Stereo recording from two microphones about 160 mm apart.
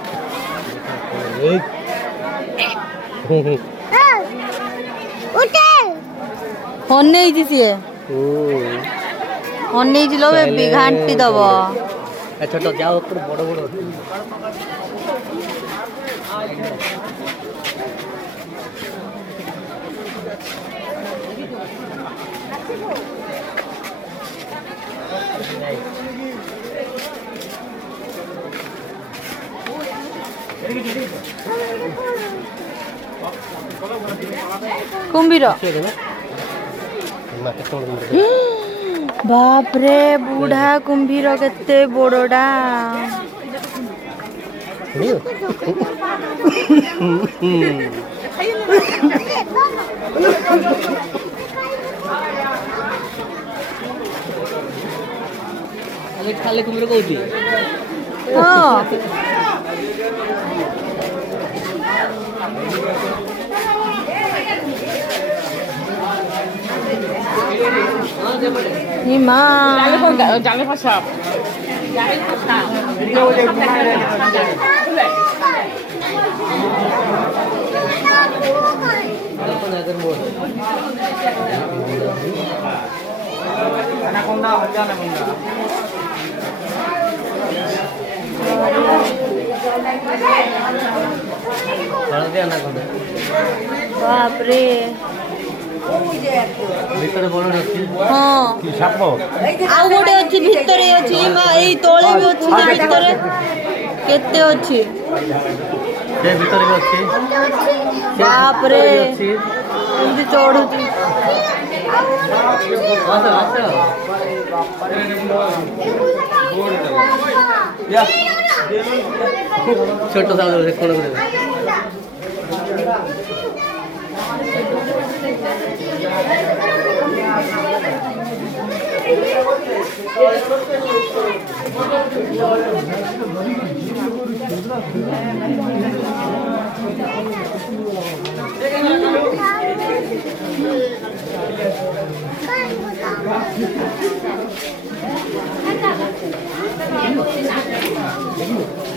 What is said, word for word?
phone ନେଇଛି ସିଏ phone ନେଇଛି ଲୋ ବେବି ଘାଣ୍ଟି ଦବ ଛୋଟ ଯାଅ ବଡ଼ ବଡ଼ କୁମ୍ଭୀର ବାପରେ ବୁଢା କୁମ୍ଭୀର କେତେ ବଡଟା ଖାଲି କୁମ୍ଭୀର କହୁଛି ହଁ জালে ফাঁসা বাপরে ভিতরে বড় আছে হ্যাঁ কি সাপ আউ গোটে আছে ভিতরে আছে মা এই তଳେ ବି ଅଛି যে ভিতরে কেতে ଅଛି যে ভিতরে ବି ଅଛି বাপ রে এমনি চড়ুছি আচ্ছা আচ্ছা ইয়া ছোট সাউন্ড রে কোন করে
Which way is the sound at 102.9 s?
30° right (ahead or behind).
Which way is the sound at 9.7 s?
5° left (ahead or behind).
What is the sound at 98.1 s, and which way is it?
Speech, 10° right (ahead or behind).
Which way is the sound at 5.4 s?
20° left (ahead or behind).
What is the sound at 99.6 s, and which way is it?
A woman's voice, 30° right (ahead or behind).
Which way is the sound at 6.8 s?
35° left (ahead or behind).